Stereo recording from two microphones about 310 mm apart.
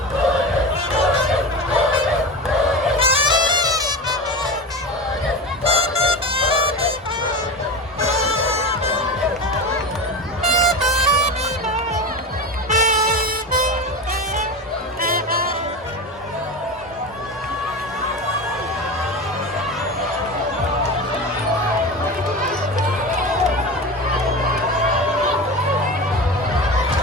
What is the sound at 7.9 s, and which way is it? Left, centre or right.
Music, centre.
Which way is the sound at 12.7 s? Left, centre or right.
Right.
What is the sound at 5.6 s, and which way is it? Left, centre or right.
Music, centre.